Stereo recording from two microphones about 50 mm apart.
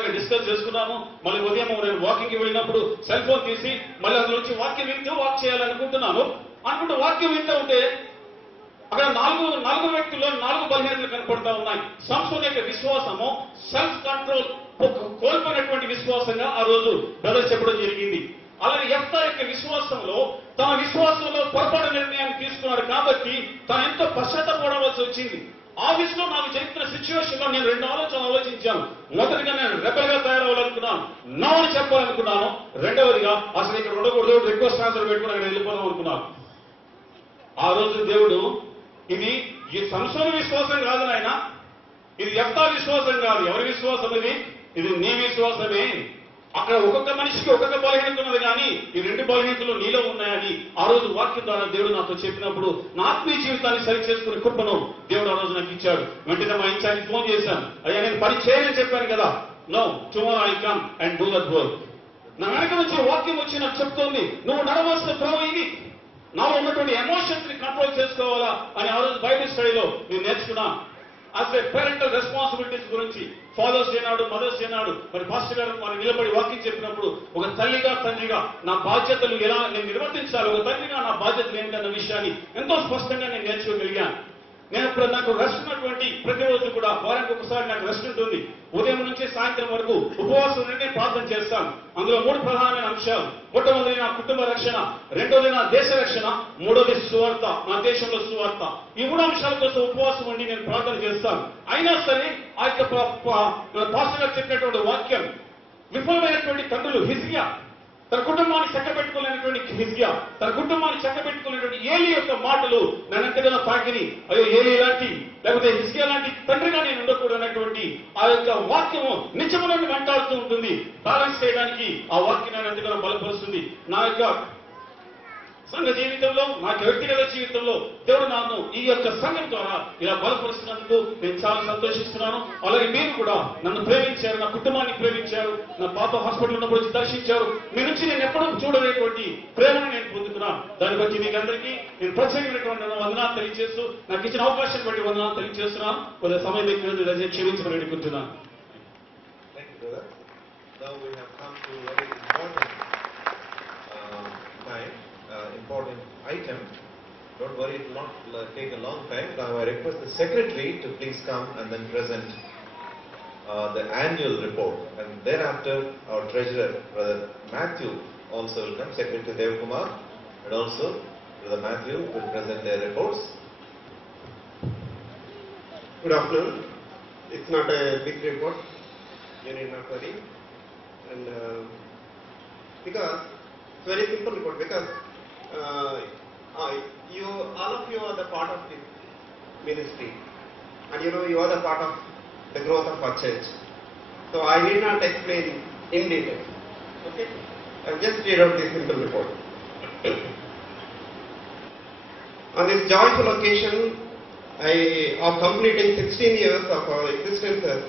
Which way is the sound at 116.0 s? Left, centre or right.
Centre.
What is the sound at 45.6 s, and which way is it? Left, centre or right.
A man's voice, centre.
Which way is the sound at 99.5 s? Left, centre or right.
Centre.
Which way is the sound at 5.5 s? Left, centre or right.
Centre.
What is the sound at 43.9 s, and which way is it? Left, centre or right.
A man's voice, centre.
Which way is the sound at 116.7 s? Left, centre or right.
Centre.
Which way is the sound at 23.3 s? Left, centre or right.
Centre.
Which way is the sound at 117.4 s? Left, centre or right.
Centre.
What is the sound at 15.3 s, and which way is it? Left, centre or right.
A man's voice, centre.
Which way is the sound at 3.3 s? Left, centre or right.
Left.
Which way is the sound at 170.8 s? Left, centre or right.
Right.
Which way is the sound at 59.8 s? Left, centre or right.
Centre.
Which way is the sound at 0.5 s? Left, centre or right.
Centre.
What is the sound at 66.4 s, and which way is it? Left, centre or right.
A man's voice, centre.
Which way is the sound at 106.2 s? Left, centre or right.
Centre.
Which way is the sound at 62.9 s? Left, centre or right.
Centre.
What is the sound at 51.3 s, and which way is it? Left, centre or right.
A man's voice, centre.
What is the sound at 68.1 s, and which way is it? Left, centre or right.
A man's voice, centre.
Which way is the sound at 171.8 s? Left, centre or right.
Centre.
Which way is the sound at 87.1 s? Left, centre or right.
Centre.